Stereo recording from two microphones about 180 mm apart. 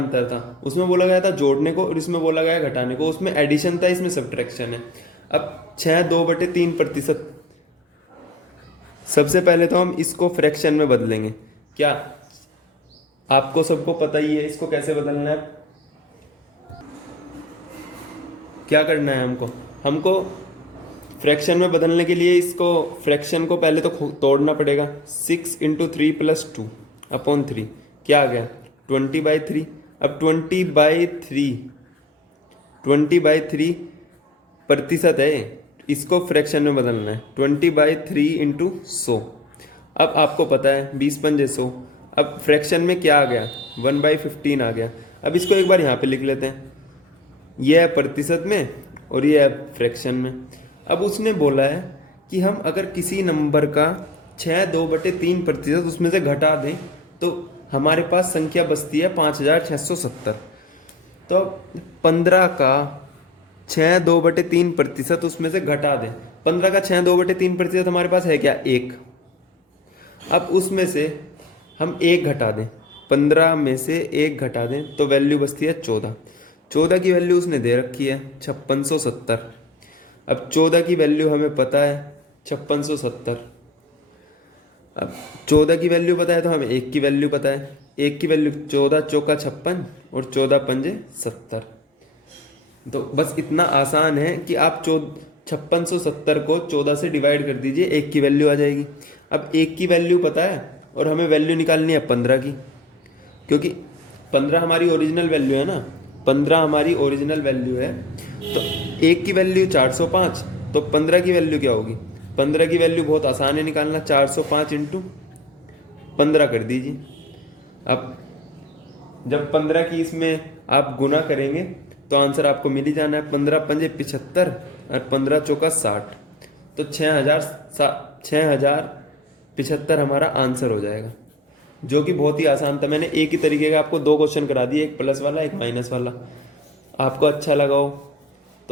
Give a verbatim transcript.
अंतर था, उसमें बोला गया था जोड़ने को और इसमें बोला गया घटाने को। उसमें एडिशन था, इसमें सब्ट्रैक्शन है। अब छः दो बटे तीन प्रतिशत, सबसे पहले तो हम इसको फ्रैक्शन में बदलेंगे। क्या आपको सबको पता ही है इसको कैसे बदलना है? क्या करना है हमको? हमको फ्रैक्शन में बदलने के लिए इसको फ्रैक्शन को पहले तो तोड़ना पड़ेगा। Six into three plus two upon three, क्या आ गया? Twenty by three. अब twenty by three twenty by three प्रतिशत है, इसको फ्रैक्शन में बदलना है। ट्वेंटी बाई थ्री इंटू सौ। अब आपको पता है बीस पंजे सौ। अब फ्रैक्शन में क्या आ गया? वन बाई फिफ्टीन आ गया। अब इसको एक बार यहाँ पे लिख लेते हैं, ये है प्रतिशत में और ये है फ्रैक्शन में। अब उसने बोला है कि हम अगर किसी नंबर का छः दो बटे तीन प्रतिशत उसमें से घटा दें तो हमारे पास संख्या बचती है पाँच हज़ार छः सौ सत्तर। तो पंद्रह का छः दो बटे तीन प्रतिशत उसमें से घटा दें। पंद्रह का छः दो बटे तीन प्रतिशत हमारे पास है क्या? एक। अब उसमें से हम एक घटा दें, पंद्रह में से एक घटा दें तो वैल्यू बचती है चौदह। चौदह की वैल्यू उसने दे रखी है छप्पन सौ सत्तर। अब चौदह की वैल्यू हमें पता है छप्पन सौ सत्तर। अब चौदह की वैल्यू पता है तो हमें एक की वैल्यू पता है। एक की वैल्यू चौदह चौका छप्पन और चौदह पंजे सत्तर। तो बस इतना आसान है कि आप चौदह छप्पन सौ सत्तर को चौदह से डिवाइड कर दीजिए, एक की वैल्यू आ जाएगी। अब एक की वैल्यू पता है और हमें वैल्यू निकालनी है पंद्रह की, क्योंकि पंद्रह हमारी ओरिजिनल वैल्यू है ना, पंद्रह हमारी ओरिजिनल वैल्यू है। तो एक की वैल्यू चार सौ पाँच, तो पंद्रह की वैल्यू क्या होगी? पंद्रह की वैल्यू बहुत आसान है निकालना, चार सौ पाँच इंटू पंद्रह कर दीजिए। अब जब पंद्रह की इसमें आप गुना करेंगे तो आंसर आपको मिल ही जाना है। पंद्रह पंजे पिछहत्तर और पंद्रह चौका साठ, तो छः हजार छः हजार पिछहत्तर हमारा आंसर हो जाएगा, जो कि बहुत ही आसान था। मैंने एक ही तरीके का आपको दो क्वेश्चन करा दिए, एक प्लस वाला एक माइनस वाला। आपको अच्छा लगा हो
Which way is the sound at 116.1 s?
50° left (ahead or behind).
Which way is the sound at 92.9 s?
55° left (ahead or behind).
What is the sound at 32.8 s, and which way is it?
Speech, 45° left (ahead or behind).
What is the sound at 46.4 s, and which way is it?
A man's voice, 50° left (ahead or behind).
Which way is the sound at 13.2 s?
50° left (ahead or behind).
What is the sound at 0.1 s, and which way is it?
A man's voice, 50° left (ahead or behind).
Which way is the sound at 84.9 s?
55° left (ahead or behind).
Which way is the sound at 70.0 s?
55° left (ahead or behind).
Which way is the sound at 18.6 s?
55° left (ahead or behind).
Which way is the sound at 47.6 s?
50° left (ahead or behind).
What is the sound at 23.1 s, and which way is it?
Speech, 40° left (ahead or behind).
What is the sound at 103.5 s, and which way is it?
A man's voice, 50° left (ahead or behind).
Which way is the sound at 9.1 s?
50° left (ahead or behind).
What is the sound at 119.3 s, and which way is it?
Speech, 40° left (ahead or behind).